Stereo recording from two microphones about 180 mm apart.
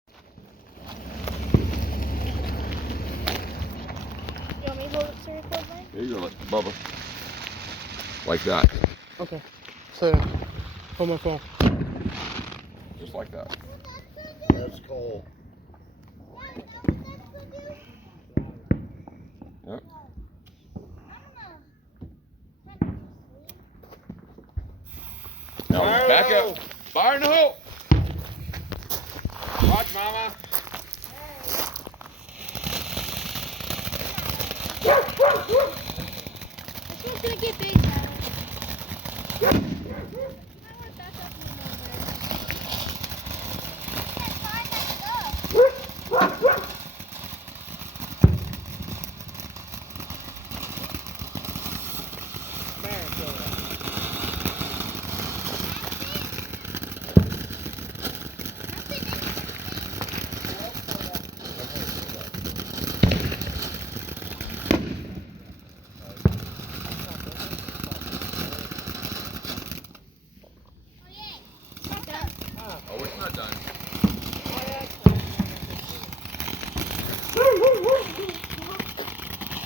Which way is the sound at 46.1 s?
25° left (ahead or behind).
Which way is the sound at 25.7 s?
40° left (ahead or behind).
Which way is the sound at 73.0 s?
10° right (ahead or behind).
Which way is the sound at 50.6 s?
15° right (ahead or behind).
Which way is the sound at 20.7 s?
60° right (ahead or behind).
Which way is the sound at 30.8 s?
Centre (ahead or behind).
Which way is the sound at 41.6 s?
15° right (ahead or behind).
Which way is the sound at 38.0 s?
10° right (ahead or behind).